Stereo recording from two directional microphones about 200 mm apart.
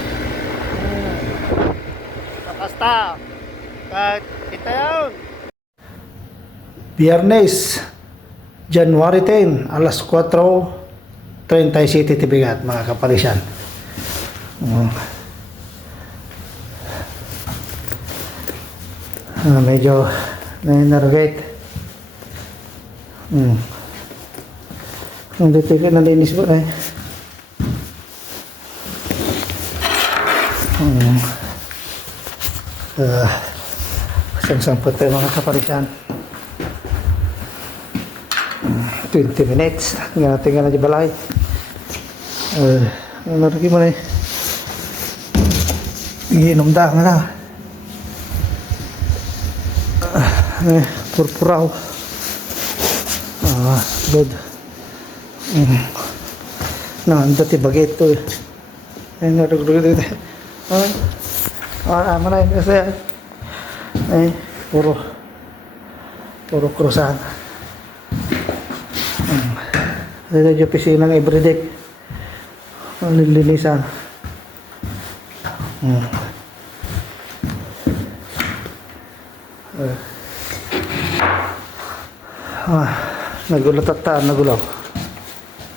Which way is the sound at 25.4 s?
20° right (ahead or behind).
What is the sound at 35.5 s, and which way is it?
Speech, 10° right (ahead or behind).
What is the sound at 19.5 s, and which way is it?
Speech, 10° right (ahead or behind).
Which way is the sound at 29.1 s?
65° left (ahead or behind).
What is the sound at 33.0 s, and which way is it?
Speech, 15° right (ahead or behind).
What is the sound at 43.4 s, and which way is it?
Speech, 10° right (ahead or behind).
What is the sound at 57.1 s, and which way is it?
Speech, 15° right (ahead or behind).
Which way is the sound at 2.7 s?
5° right (ahead or behind).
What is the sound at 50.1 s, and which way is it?
Speech, 10° right (ahead or behind).